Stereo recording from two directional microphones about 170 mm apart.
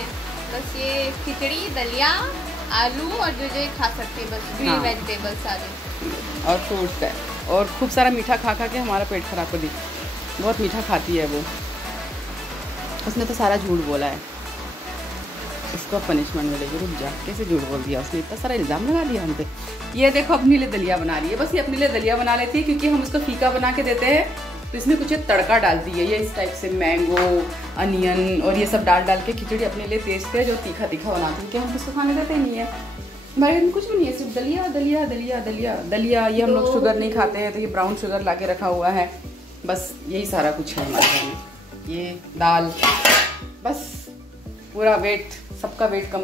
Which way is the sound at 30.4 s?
10° right (ahead or behind).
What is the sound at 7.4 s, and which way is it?
Speech, centre (ahead or behind).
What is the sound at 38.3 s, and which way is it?
Speech, 5° right (ahead or behind).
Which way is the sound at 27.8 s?
Centre (ahead or behind).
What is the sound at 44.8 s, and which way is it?
Speech, 5° right (ahead or behind).